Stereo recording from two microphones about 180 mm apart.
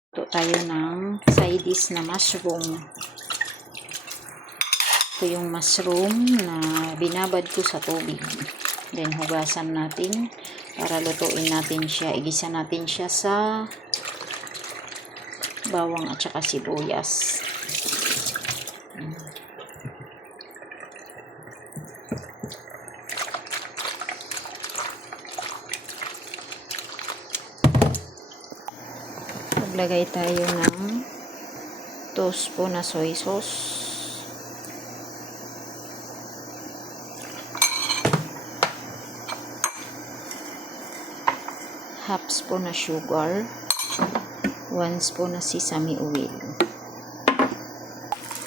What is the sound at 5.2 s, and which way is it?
Speech, 5° left (ahead or behind).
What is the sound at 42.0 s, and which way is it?
Speech, centre (ahead or behind).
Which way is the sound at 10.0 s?
Centre (ahead or behind).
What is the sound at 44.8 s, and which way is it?
Speech, centre (ahead or behind).